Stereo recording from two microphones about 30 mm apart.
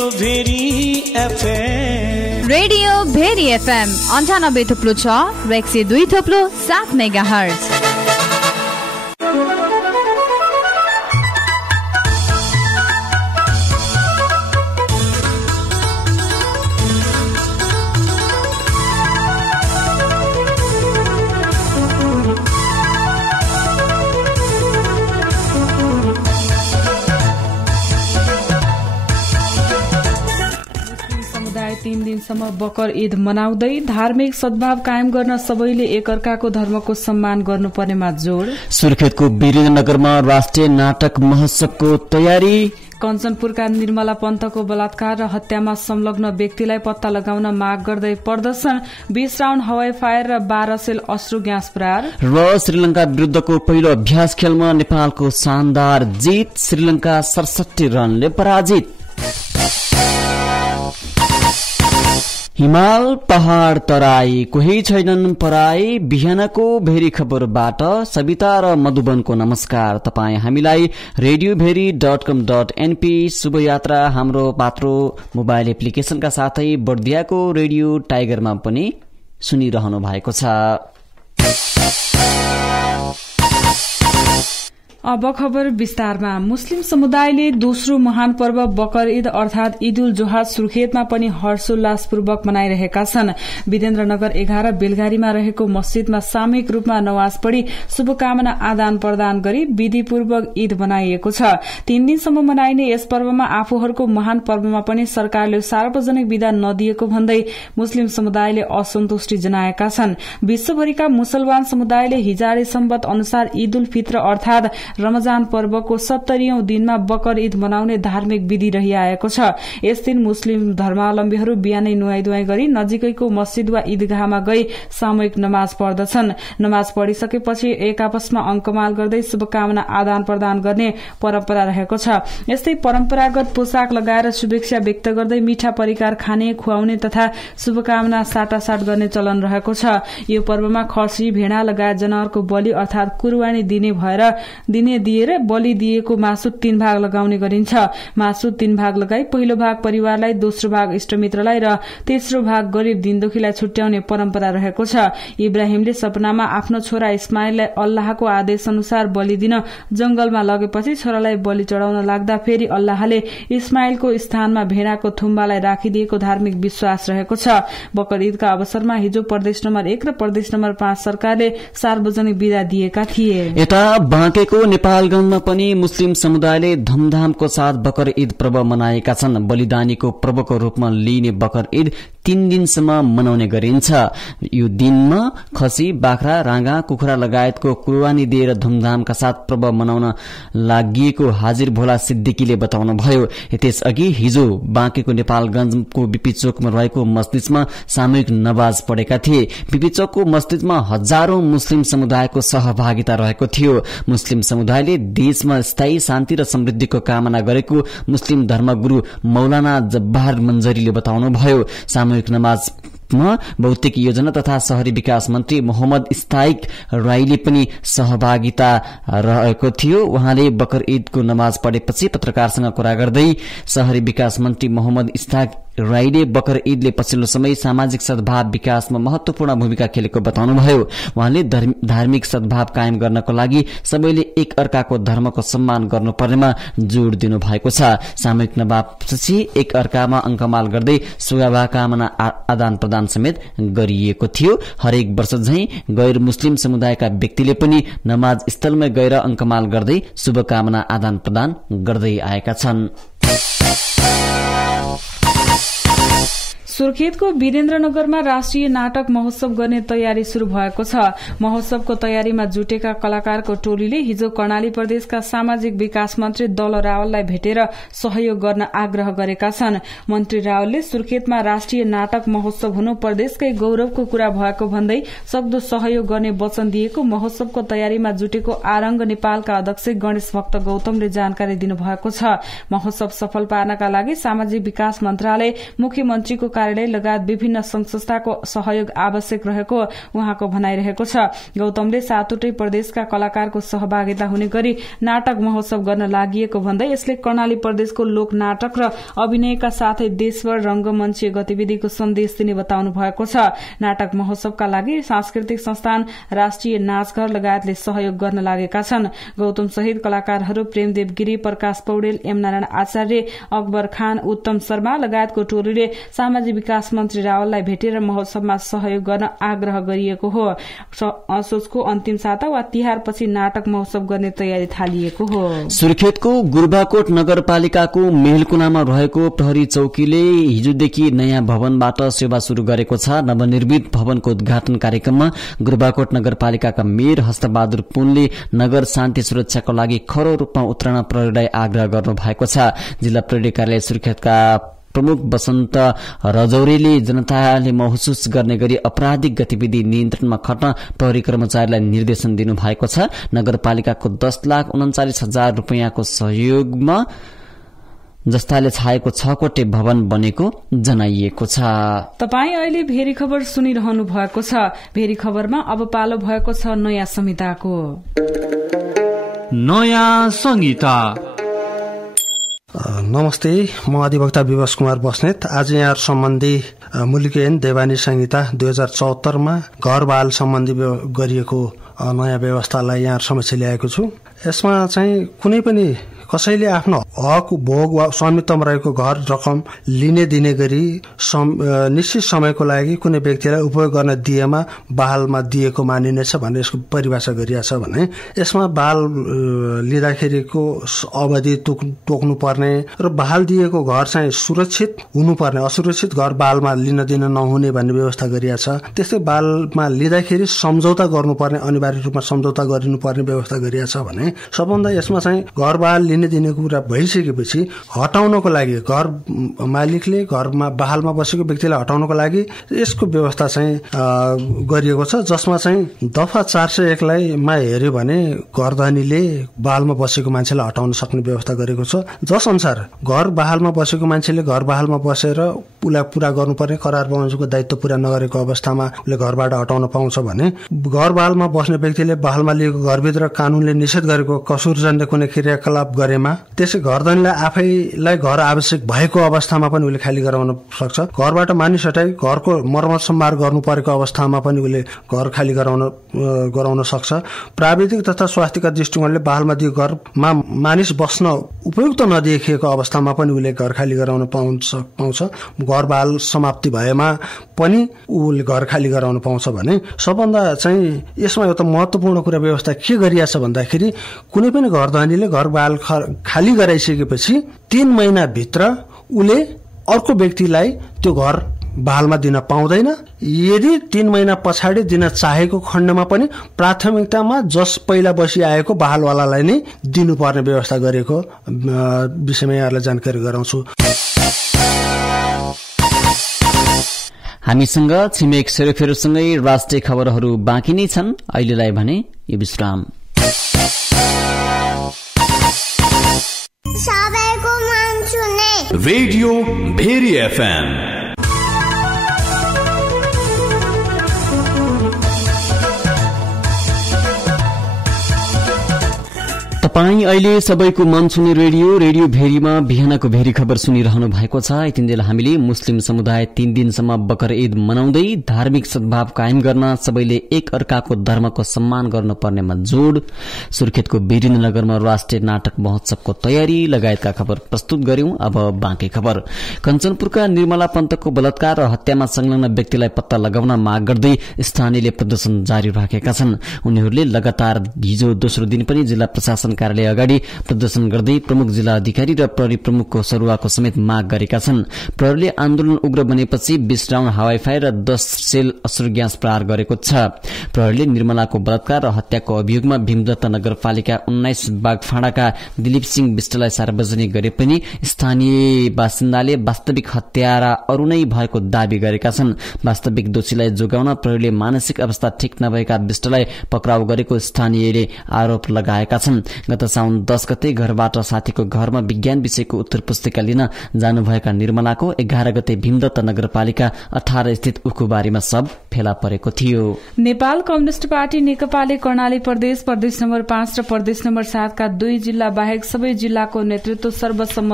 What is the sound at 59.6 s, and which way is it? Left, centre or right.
Music, centre.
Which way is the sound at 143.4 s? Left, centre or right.
Centre.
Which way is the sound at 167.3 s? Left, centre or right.
Centre.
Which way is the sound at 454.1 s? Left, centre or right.
Left.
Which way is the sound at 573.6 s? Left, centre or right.
Centre.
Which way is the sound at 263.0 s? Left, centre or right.
Centre.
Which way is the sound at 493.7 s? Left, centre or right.
Centre.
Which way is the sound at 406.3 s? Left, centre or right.
Left.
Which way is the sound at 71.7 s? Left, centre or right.
Centre.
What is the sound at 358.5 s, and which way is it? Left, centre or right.
Speech, centre.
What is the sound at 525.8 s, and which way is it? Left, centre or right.
Speech, centre.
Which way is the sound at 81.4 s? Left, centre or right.
Centre.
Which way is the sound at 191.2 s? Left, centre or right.
Centre.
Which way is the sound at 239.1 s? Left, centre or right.
Centre.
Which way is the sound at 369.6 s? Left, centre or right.
Left.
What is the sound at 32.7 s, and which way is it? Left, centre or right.
A woman's voice, centre.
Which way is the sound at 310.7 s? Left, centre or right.
Centre.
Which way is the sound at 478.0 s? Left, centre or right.
Left.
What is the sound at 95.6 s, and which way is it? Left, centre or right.
Speech, centre.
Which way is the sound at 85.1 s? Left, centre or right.
Centre.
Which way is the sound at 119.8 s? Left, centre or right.
Centre.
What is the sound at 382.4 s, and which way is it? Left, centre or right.
Speech, left.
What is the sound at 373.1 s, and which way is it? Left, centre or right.
Speech, left.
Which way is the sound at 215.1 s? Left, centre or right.
Centre.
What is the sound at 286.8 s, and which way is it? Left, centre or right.
A woman's voice, centre.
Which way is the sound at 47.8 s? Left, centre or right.
Centre.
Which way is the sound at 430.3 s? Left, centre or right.
Left.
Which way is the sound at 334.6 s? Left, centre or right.
Centre.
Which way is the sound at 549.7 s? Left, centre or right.
Centre.